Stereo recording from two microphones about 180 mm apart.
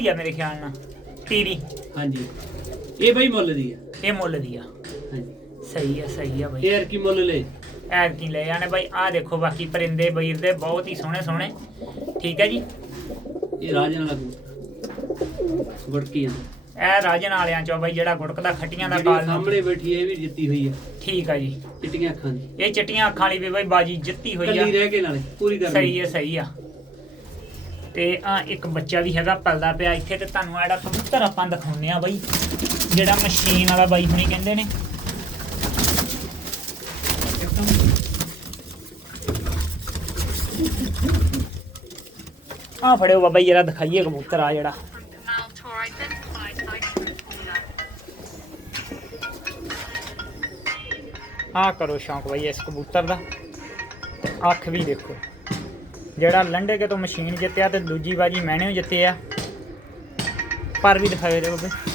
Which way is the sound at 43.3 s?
Centre (ahead or behind).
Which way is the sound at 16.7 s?
Centre (ahead or behind).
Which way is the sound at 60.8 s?
10° left (ahead or behind).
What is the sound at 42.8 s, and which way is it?
Speech, 20° left (ahead or behind).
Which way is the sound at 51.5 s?
5° left (ahead or behind).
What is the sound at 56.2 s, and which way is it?
Speech, 15° left (ahead or behind).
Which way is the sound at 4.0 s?
Centre (ahead or behind).